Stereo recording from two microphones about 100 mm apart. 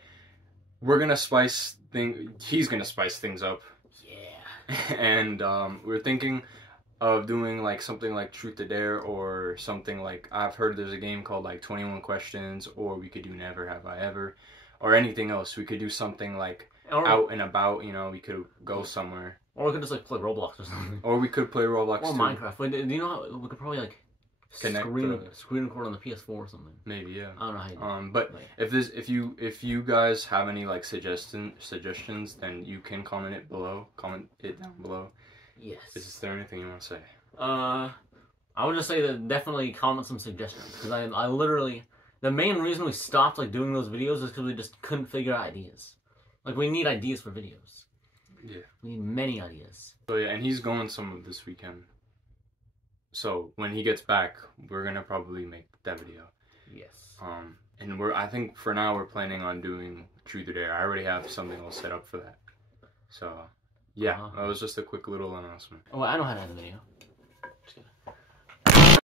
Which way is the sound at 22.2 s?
20° left (ahead or behind).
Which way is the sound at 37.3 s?
15° left (ahead or behind).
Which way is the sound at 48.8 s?
15° left (ahead or behind).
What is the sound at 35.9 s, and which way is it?
Speech, 35° right (ahead or behind).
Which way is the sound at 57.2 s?
30° right (ahead or behind).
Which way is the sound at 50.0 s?
45° right (ahead or behind).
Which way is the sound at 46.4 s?
15° left (ahead or behind).